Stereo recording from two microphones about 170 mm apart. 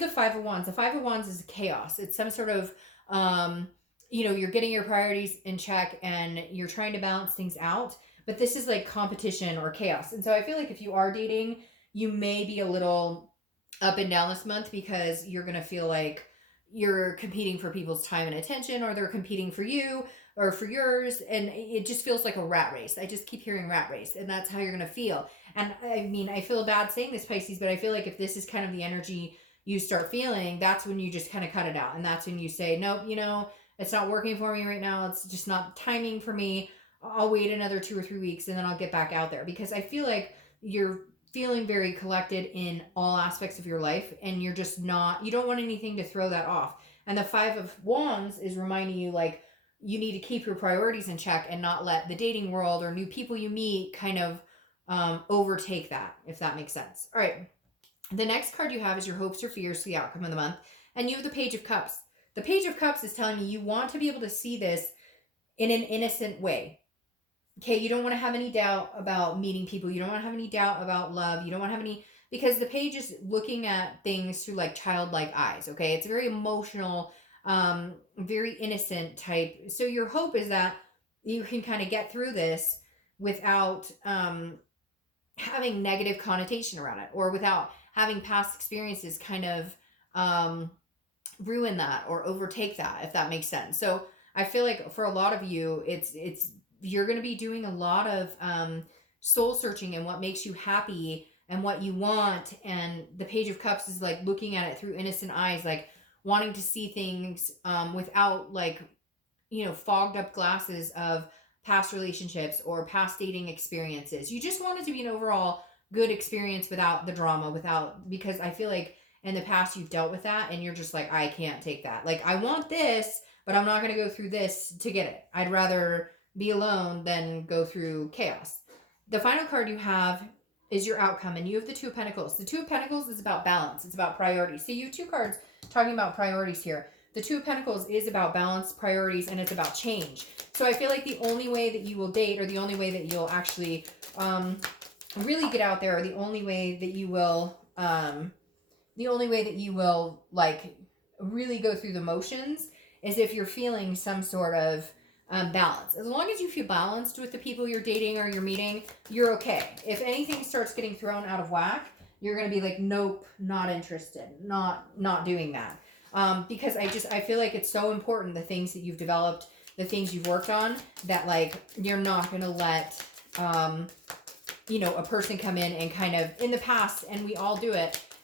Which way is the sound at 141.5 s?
35° left (ahead or behind).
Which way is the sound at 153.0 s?
35° left (ahead or behind).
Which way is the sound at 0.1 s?
35° left (ahead or behind).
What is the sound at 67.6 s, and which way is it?
A woman's voice, 45° left (ahead or behind).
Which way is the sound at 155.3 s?
40° left (ahead or behind).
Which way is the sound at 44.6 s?
40° left (ahead or behind).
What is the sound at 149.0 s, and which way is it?
Speech, 25° left (ahead or behind).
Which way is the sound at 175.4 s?
40° left (ahead or behind).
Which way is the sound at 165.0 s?
35° left (ahead or behind).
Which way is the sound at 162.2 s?
20° left (ahead or behind).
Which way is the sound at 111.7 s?
45° left (ahead or behind).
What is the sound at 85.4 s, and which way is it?
A woman's voice, 45° left (ahead or behind).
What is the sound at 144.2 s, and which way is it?
A woman's voice, 25° left (ahead or behind).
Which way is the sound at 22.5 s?
45° left (ahead or behind).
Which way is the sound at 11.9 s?
35° left (ahead or behind).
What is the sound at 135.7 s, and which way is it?
A woman's voice, 25° left (ahead or behind).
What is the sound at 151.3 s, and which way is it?
Speech, 25° left (ahead or behind).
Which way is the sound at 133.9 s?
40° left (ahead or behind).